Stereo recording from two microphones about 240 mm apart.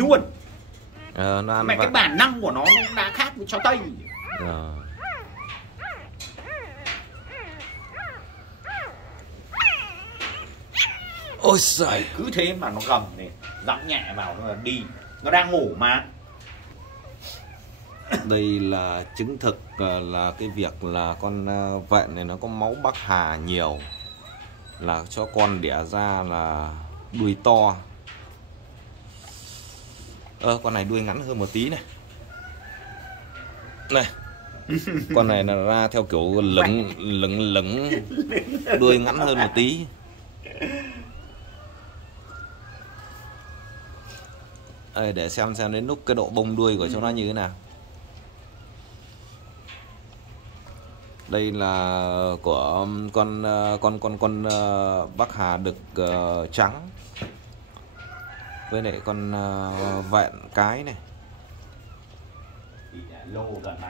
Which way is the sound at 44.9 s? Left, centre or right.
Right.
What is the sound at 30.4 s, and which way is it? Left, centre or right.
Speech, right.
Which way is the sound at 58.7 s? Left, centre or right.
Right.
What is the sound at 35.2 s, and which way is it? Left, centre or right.
Speech, right.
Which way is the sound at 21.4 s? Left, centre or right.
Right.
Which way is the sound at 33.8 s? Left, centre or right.
Right.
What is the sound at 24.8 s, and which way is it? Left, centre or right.
Speech, right.